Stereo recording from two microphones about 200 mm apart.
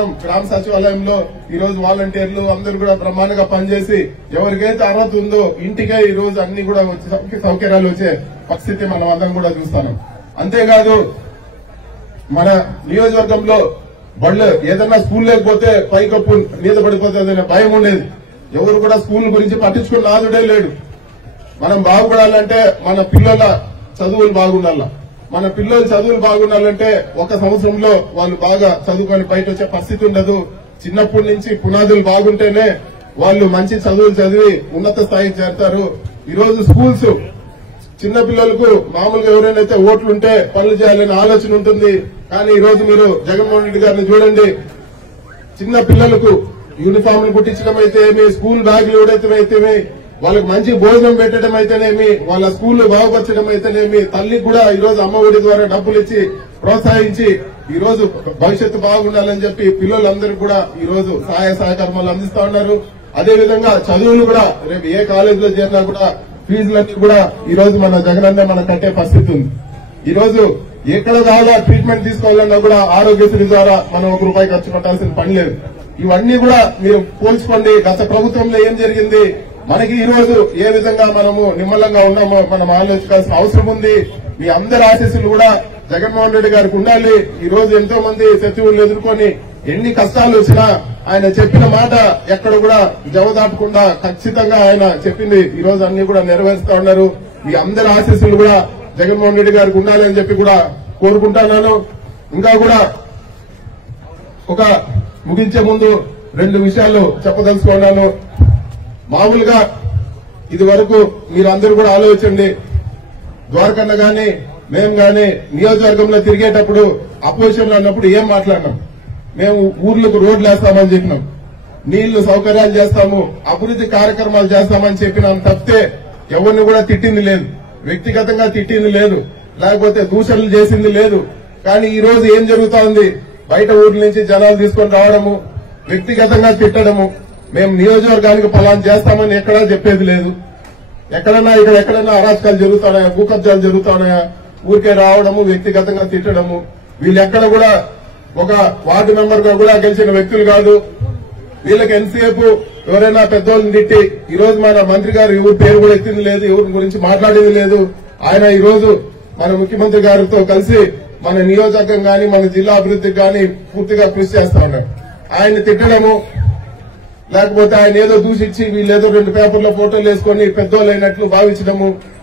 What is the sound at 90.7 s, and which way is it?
A man's voice, 60° left (ahead or behind).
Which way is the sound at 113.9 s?
55° left (ahead or behind).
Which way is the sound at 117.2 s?
50° left (ahead or behind).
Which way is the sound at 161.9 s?
55° left (ahead or behind).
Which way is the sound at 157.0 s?
55° left (ahead or behind).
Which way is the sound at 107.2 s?
45° left (ahead or behind).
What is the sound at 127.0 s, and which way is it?
A man's voice, 50° left (ahead or behind).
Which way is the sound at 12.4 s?
40° left (ahead or behind).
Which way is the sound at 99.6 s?
65° left (ahead or behind).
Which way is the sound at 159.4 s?
45° left (ahead or behind).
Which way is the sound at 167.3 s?
45° left (ahead or behind).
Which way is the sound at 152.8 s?
50° left (ahead or behind).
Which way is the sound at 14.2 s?
55° left (ahead or behind).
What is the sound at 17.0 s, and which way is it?
A man's voice, 40° left (ahead or behind).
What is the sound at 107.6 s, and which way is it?
A man's voice, 45° left (ahead or behind).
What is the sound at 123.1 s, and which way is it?
A man's voice, 55° left (ahead or behind).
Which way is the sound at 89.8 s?
40° left (ahead or behind).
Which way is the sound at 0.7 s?
45° left (ahead or behind).